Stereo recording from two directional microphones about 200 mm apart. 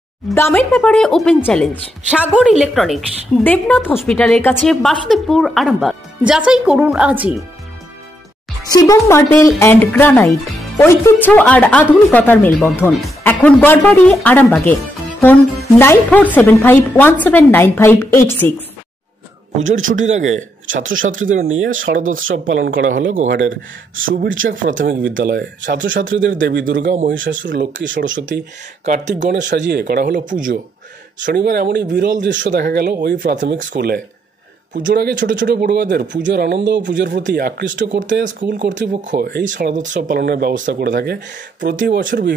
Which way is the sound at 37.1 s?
40° right (ahead or behind).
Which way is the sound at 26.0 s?
70° right (ahead or behind).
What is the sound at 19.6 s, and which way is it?
A man's voice, 40° right (ahead or behind).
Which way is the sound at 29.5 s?
55° right (ahead or behind).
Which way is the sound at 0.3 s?
10° left (ahead or behind).